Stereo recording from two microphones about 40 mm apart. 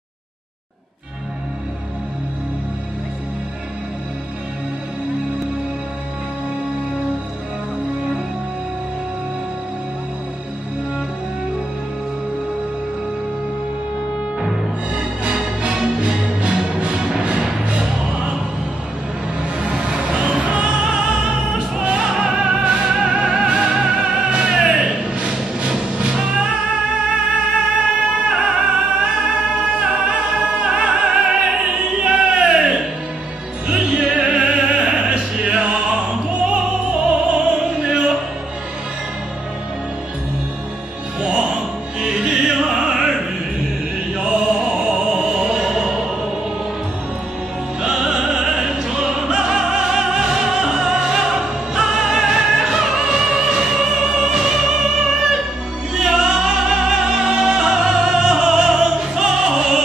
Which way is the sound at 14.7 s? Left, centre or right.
Right.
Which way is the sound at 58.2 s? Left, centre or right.
Centre.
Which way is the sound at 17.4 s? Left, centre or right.
Centre.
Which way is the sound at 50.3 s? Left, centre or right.
Centre.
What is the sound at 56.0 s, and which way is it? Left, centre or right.
Music, centre.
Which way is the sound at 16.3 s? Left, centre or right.
Right.